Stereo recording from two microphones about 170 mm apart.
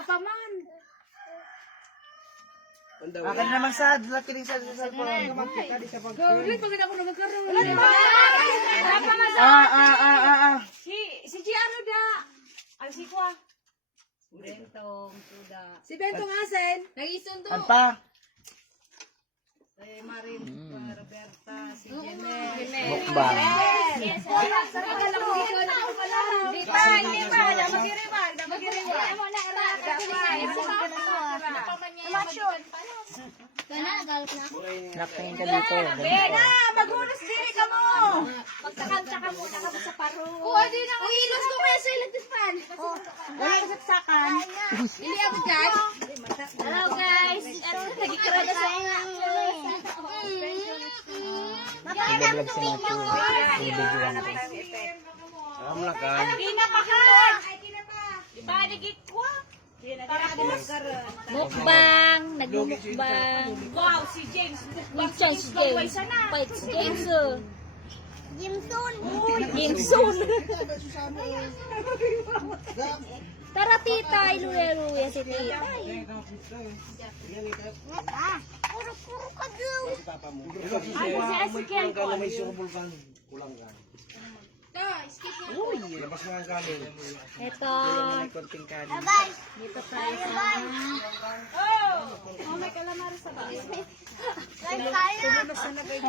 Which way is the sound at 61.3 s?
35° left (ahead or behind).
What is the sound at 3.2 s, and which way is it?
A man's voice, 10° left (ahead or behind).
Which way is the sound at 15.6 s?
55° left (ahead or behind).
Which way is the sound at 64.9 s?
25° left (ahead or behind).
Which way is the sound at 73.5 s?
40° left (ahead or behind).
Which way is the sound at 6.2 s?
65° left (ahead or behind).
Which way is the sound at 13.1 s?
35° left (ahead or behind).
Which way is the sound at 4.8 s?
45° left (ahead or behind).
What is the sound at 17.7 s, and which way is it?
Speech, 45° left (ahead or behind).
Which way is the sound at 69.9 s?
35° left (ahead or behind).